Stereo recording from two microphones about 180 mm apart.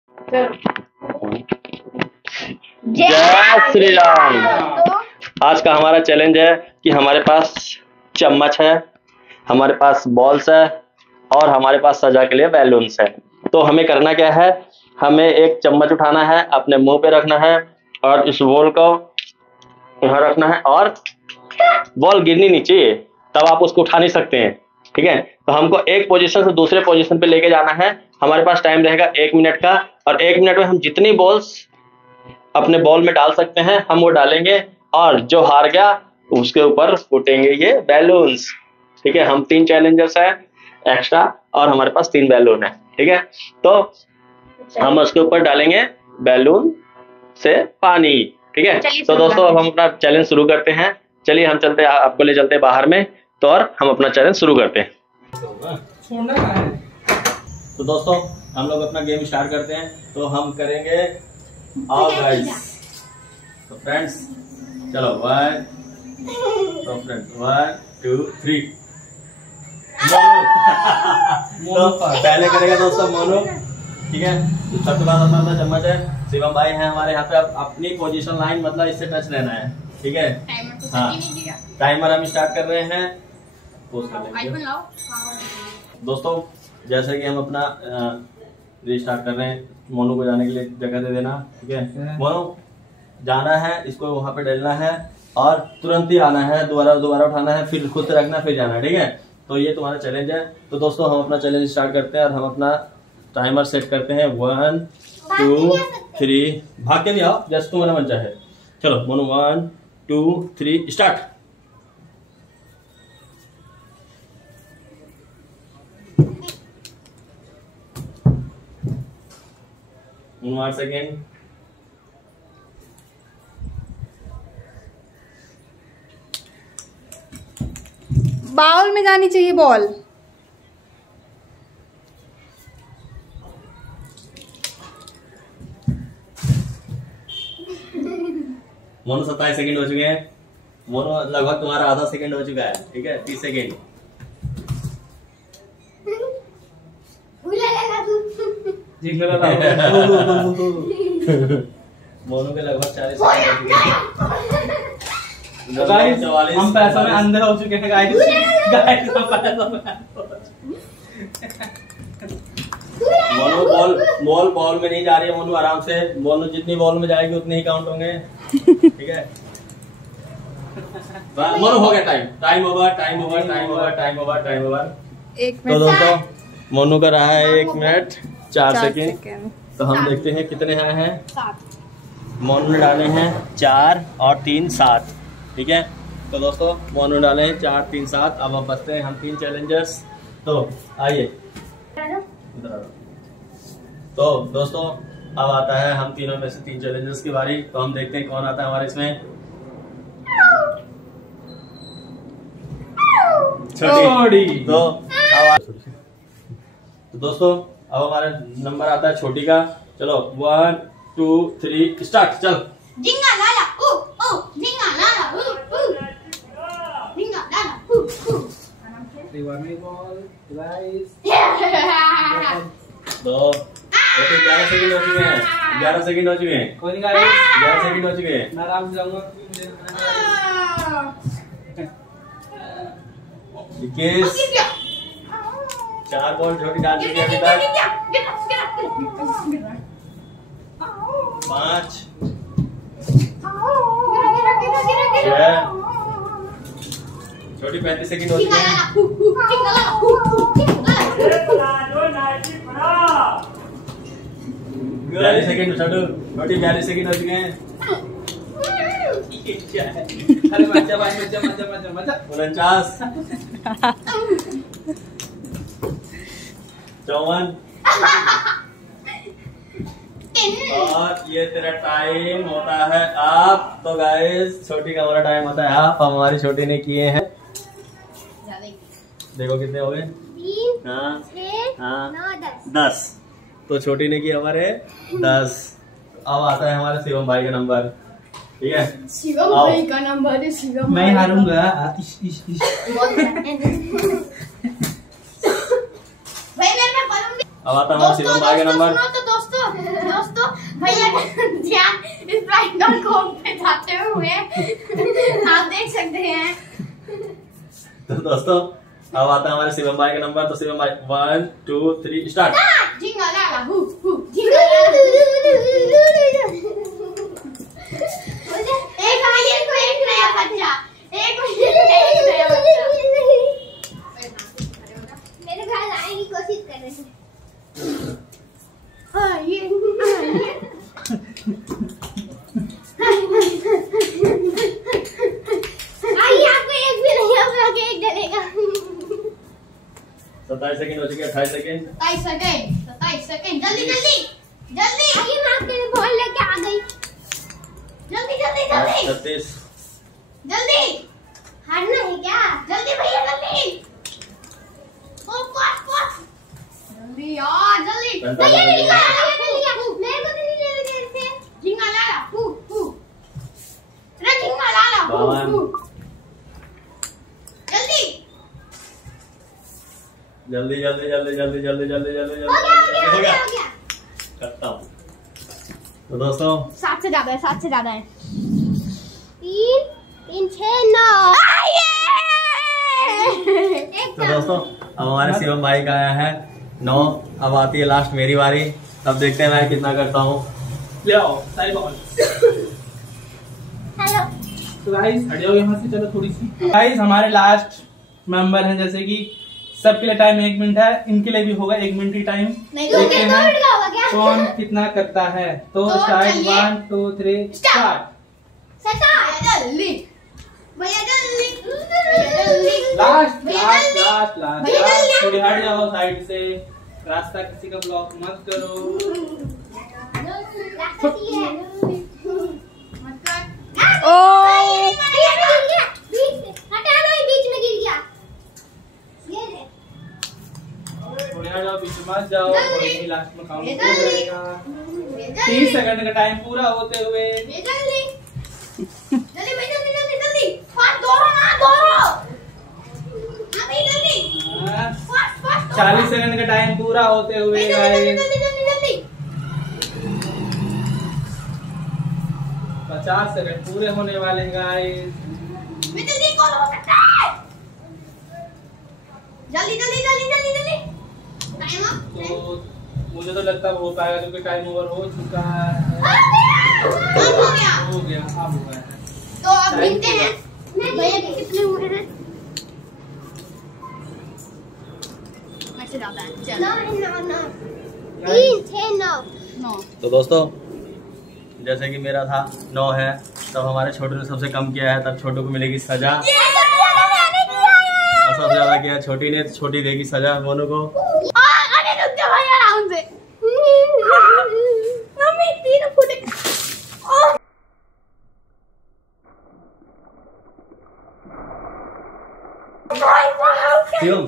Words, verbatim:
जय श्री राम। आज का हमारा चैलेंज है कि हमारे पास चम्मच है, हमारे पास बॉल्स है और हमारे पास सजा के लिए बैलून्स है। तो हमें करना क्या है, हमें एक चम्मच उठाना है, अपने मुंह पे रखना है और इस बॉल को यहाँ रखना है और बॉल गिरनी नहीं चाहिए, तब आप उसको उठा नहीं सकते हैं। ठीक है, तो हमको एक पोजीशन से दूसरे पोजीशन पे लेके जाना है। हमारे पास टाइम रहेगा एक मिनट का और एक मिनट में हम जितनी बॉल्स अपने बॉल में डाल सकते हैं हम वो डालेंगे और जो हार गया उसके ऊपर फूटेंगे ये बैलून्स। ठीक है, हम तीन चैलेंजर्स हैं एक्स्ट्रा और हमारे पास तीन बैलून है। ठीक है, तो हम उसके ऊपर डालेंगे बैलून से पानी। ठीक है, तो दोस्तों अब हम अपना चैलेंज शुरू करते हैं। चलिए हम चलते हैं, आपको ले चलते हैं बाहर में, तो और हम अपना चैलेंज शुरू करते हैं। तो दोस्तों हम लोग अपना गेम स्टार्ट करते हैं। तो हम करेंगे आओ गाइस। तो फ्रेंड्स चलो वन, तो फ्रेंड्स वन टू थ्री। तो पहले करेगा दोस्तों मोनू। ठीक है, सबके पास अपना अपना चम्मच है। शिवम भाई है हमारे यहाँ पे, अब अपनी पोजीशन लाइन मतलब इससे टच रहना है। ठीक है, हाँ टाइमर हम स्टार्ट कर रहे हैं। दोस्तों जैसे कि हम अपना रिस्टार्ट कर रहे हैं, मोनू को जाने के लिए जगह दे देना। ठीक है, मोनू जाना है, इसको वहां पे डालना है और तुरंत ही आना है, दोबारा दोबारा उठाना है, फिर खुद से रखना, फिर जाना है। ठीक है, तो ये तुम्हारा चैलेंज है। तो दोस्तों हम अपना चैलेंज स्टार्ट करते हैं और हम अपना टाइमर सेट करते हैं। वन टू थ्री, भाग के भी आओ जैसे तुम्हारा मन चाहे। चलो Monu one two three start. One second, bowl में जानी चाहिए बॉल। मोनू सत्ताईस सेकंड हो चुके हैं। मोनू लगभग तुम्हारा आधा सेकंड हो चुका है। ठीक है, तीस सेकंड। मोनू के लगभग चालीस सेकंड हो चुके हैं। हम पैसों में अंधे हो चुके हैं गाइस। गाइस हम पैसों में मोनू बॉल बॉल बॉल में नहीं जा रही है। मोनू आराम से, मोनू जितनी बॉल में जाएगी उतने ही काउंट होंगे। ठीक है, मोनू हो गया time. Time over, time over, time over, time over, time over. एक मिनट। तो दोस्तों मोनू का रहा है एक मिनट चार सेकेंड। तो हम देखते हैं कितने आए हैं। मोनू ने डाले हैं चार और तीन सात। ठीक है, तो दोस्तों मोनू डाले हैं चार तीन सात। अब अब बचते हैं हम तीन चैलेंजर्स। तो आइए, तो दोस्तों अब आता है हम तीनों में से तीन चैलेंजर्स की बारी। तो हम देखते हैं कौन आता है हमारे इसमें। छोटी। तो अब तो दोस्तों अब हमारा नंबर आता है छोटी का। चलो वन टू थ्री स्टार्ट। चल जिंगा लाला ऊ ऊ जिंगा लाला ऊ ऊ जिंगा लाला ऊ ऊ। रिवार्निंग बॉल गाइस। दो तो ग्यारह सेकंड हो चुके हैं। ग्यारह सेकंड हो चुके हैं। कोई नहीं गाइस, ग्यारह सेकंड हो चुके हैं। मैं आराम से जाऊंगा। इक्कीस, चार बॉल छोटी डाल दी है अभी तक। पाँच, छह, छोटी पैंतीस सेकंड हो चुके हैं। बयालीस सेकंड छोटू, छोटी बयालीस सेकंड हो चुके हैं। उनचास, चौवन, और ये तेरा टाइम होता है आप। तो गाइस छोटी का हमारा टाइम होता है आप। हमारी छोटी ने किए हैं, देखो कितने हो गए, हाँ हाँ दस। तो छोटी ने किए हमारे दस। अब आता है हमारे शिवम भाई का नंबर, ठीक है। शिवम भाई का नंबर है, शिवम मैं हारूंगा। इश इश इश अब आता है शिवम भाई का नंबर। तो दोस्तों दोस्तों भैया ध्यान स्प्राइट डॉट कॉम पे जाते हुए आप देख सकते हैं। तो दोस्तों अब आता है हमारे शिवम भाई का नंबर। तो शिवम भाई वन टू थ्री स्टार्ट। मेरे घर आने की कोशिश कर रहे हैं। हाँ ये आइए आपको एक भी नहीं, अपना केक डलेगा। सत्ताईस सेकंड हो चुके, अट्ठाईस सेकंड, सत्ताईस सेकंड, सत्ताईस सेकंड, जल्दी जल्दी जल्दी। आइए मैं आपके लिए बॉल लेके आ गई, जल्दी जल्दी जल्दी। छत्तीस, जल्दी हारना है क्या? जल्दी भैया जल्दी। ओ पास पास जल्दी यार जल्दी। भैया ने लिया लिया, मेरे को तो नहीं ले रहे थे। झिंगा ला ला हु हु, रे झिंगा ला ला हु हु। जल्दी जल्दी जल्दी जल्दी जल्दी जल्दी जल्दी जल्दी जल्दी हो गया हो गया। करता हूँ। तो दोस्तों सात से ज्यादा है, सात से ज्यादा है। तीन तीन छह नौ। तो दोस्तों अब हमारे शिवम भाई का आया है नौ। अब आती है लास्ट मेरी बारी। तब देखते हैं मैं कितना करता हूँ। ले आओ सारी बॉल। हेलो तो गाइस हट जाओ यहाँ से, चलो थोड़ी सी। गाइस हमारे लास्ट मेंबर हैं, जैसे कि सबके लिए टाइम एक मिनट है, इनके लिए भी होगा एक मिनट ही टाइम। देखते हैं कौन कितना करता है। तो start one two three start. जल्दी भैया जल्दी लास्ट लास्ट लास्ट लास्ट। थोड़ी हट जाओ साइड से, रास्ता किसी का ब्लॉक मत करो। ओ हटा दो, बीच में गिर गया। ये ले थोड़ी हट जाओ, बीच में मत जाओ। वही लास्ट में काउंट करेगा। तीस सेकंड का टाइम पूरा होते हुए जल्दी जल्दी जल्दी जल्दी जल्दी फास्ट दौड़ो ना दौड़ो अभी जल्दी। फास्ट फास्ट चालीस सेकंड का टाइम पूरा होते हुए गाइस जल्दी जल्दी जल्दी। पचास सेकंड पूरे होने वाले हैं गाइस। जल्दी कौन हो सकता है? जल्दी जल्दी जल्दी जल्दी जल्दी टाइम अप। तो मुझे तो लगता है हो पाएगा क्योंकि टाइम ओवर हो चुका है। हो गया हो गया अब हुआ है। तो अब गिनते हैं भैया कितने हुए हैं। मैं से ज्यादा है। चलो नौ नौ तीन छह नौ नौ। तो दोस्तों जैसे कि मेरा था नौ है, तब हमारे छोटू ने सबसे कम किया है, तब छोटू को मिलेगी सजा। और सबसे ज्यादा किया छोटी ने, छोटी देगी सजा मोनू को। अरे रुक जा भाई आराम से। मम्मी तीन फुट। शिवम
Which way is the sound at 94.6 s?
15° left (ahead or behind).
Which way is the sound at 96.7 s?
20° left (ahead or behind).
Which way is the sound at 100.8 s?
25° left (ahead or behind).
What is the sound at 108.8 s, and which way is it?
Speech, 40° left (ahead or behind).